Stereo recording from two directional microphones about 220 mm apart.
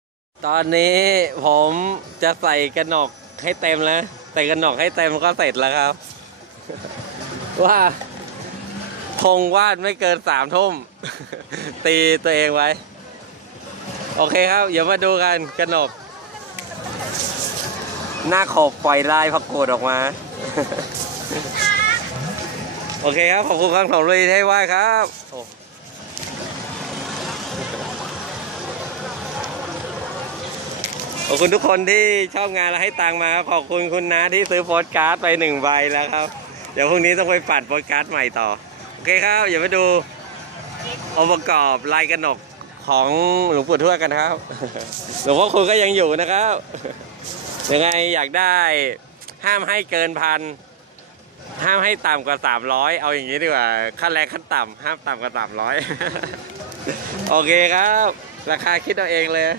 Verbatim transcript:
ตอนนี้ผมจะใส่กระหนกให้เต็มแล้วใส่กระหนกให้เต็มก็เสร็จแล้วครับว่าคงวาดไม่เกินสามทุ่มตีตัวเองไว้โอเคครับเดี๋ยวมาดูกันกระหนกหน้าขบปล่อยลายผักกูดออกมาโอเคครับขอบคุณครับผมเลยให้วาดครับขอบคุณทุกคนที่ชอบงานและให้ตังมาขอบคุณคุณน้าที่ซื้อโปสการ์ดไปหนึ่งใบแล้วครับเดี๋ยวพรุ่งนี้ต้องไปปัดโปสการ์ดใหม่ต่อโอเคครับอย่าไปดูองค์ประกอบลายกระหนกของหลวงปู่ทวดกันครับหลวงพ่อคุณก็ยังอยู่นะครับยังไงอยากได้ห้ามให้เกินพันห้ามให้ต่ำกว่าสามร้อยเอาอย่างนี้ดีกว่าขั้นแรกขั้นต่ำห้ามต่ำกว่าสามร้อยโอเคครับราคาคิดเอาเองเลย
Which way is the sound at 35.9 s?
30° right (ahead or behind).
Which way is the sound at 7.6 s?
40° right (ahead or behind).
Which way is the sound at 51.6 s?
35° right (ahead or behind).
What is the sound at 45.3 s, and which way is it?
Speech, 30° right (ahead or behind).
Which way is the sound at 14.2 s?
40° right (ahead or behind).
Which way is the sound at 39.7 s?
40° right (ahead or behind).